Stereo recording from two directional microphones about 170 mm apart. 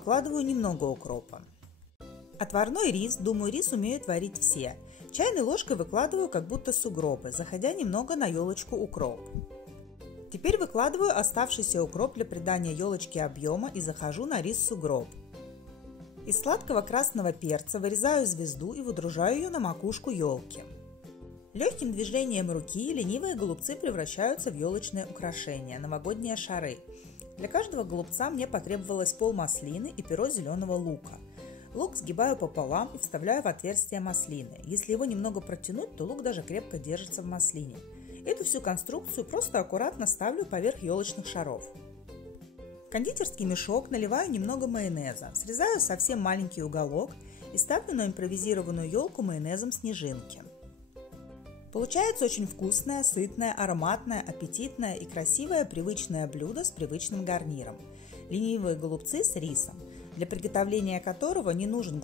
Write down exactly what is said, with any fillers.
Вкладываю немного укропа. Отварной рис. Думаю, рис умеют варить все. Чайной ложкой выкладываю как будто сугробы, заходя немного на елочку укроп. Теперь выкладываю оставшийся укроп для придания елочке объема и захожу на рис сугроб. Из сладкого красного перца вырезаю звезду и выдружаю ее на макушку елки. Легким движением руки ленивые голубцы превращаются в елочное украшение – новогодние шары. Для каждого голубца мне потребовалось пол маслины и перо зеленого лука. Лук сгибаю пополам и вставляю в отверстие маслины. Если его немного протянуть, то лук даже крепко держится в маслине. Эту всю конструкцию просто аккуратно ставлю поверх елочных шаров. В кондитерский мешок наливаю немного майонеза, срезаю совсем маленький уголок и ставлю на импровизированную елку майонезом снежинки. Получается очень вкусное, сытное, ароматное, аппетитное и красивое привычное блюдо с привычным гарниром. Ленивые голубцы с рисом, для приготовления которого не нужен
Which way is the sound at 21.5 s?
45° left (ahead or behind).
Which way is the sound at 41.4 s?
50° left (ahead or behind).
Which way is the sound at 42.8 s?
50° left (ahead or behind).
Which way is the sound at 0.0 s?
45° left (ahead or behind).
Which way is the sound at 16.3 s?
40° left (ahead or behind).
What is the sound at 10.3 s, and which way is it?
Speech, 45° left (ahead or behind).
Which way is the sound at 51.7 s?
45° left (ahead or behind).